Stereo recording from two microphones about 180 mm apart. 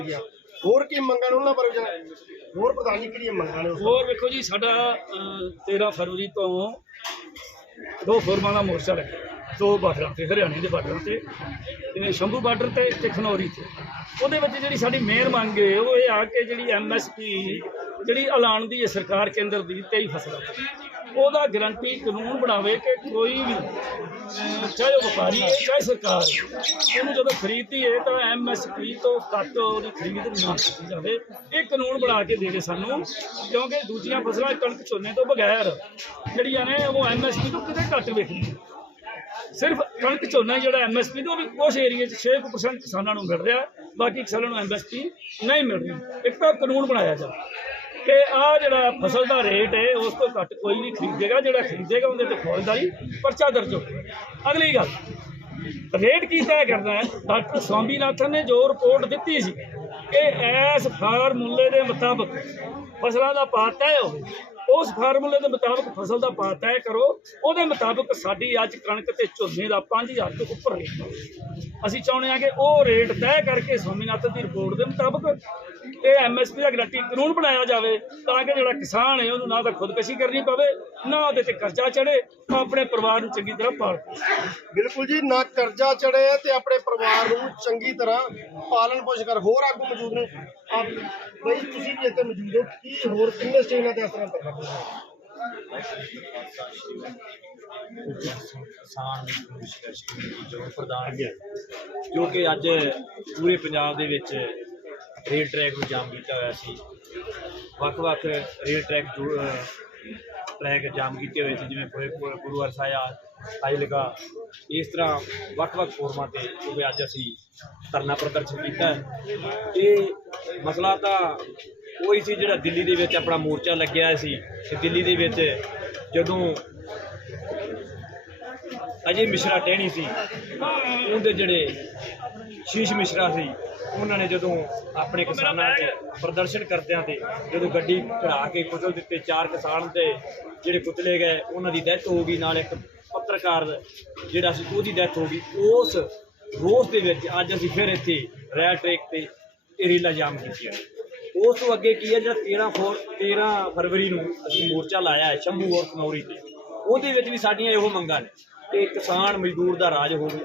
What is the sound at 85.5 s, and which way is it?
A man's voice, 10° right (ahead or behind).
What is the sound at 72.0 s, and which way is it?
A man's voice, 20° right (ahead or behind).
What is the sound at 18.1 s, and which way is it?
A man's voice, 20° right (ahead or behind).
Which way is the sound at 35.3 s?
25° right (ahead or behind).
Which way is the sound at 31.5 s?
20° right (ahead or behind).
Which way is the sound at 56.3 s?
15° right (ahead or behind).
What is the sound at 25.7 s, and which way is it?
Speech, 20° right (ahead or behind).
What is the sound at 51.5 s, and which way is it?
A man's voice, 25° right (ahead or behind).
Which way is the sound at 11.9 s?
20° right (ahead or behind).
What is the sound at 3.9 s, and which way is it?
A man's voice, 40° right (ahead or behind).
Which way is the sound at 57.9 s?
20° right (ahead or behind).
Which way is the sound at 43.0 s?
30° right (ahead or behind).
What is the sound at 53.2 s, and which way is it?
A man's voice, 20° right (ahead or behind).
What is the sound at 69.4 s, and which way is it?
A man's voice, 20° right (ahead or behind).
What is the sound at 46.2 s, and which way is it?
A man's voice, 25° right (ahead or behind).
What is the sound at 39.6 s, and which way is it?
Speech, 20° right (ahead or behind).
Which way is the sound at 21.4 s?
25° right (ahead or behind).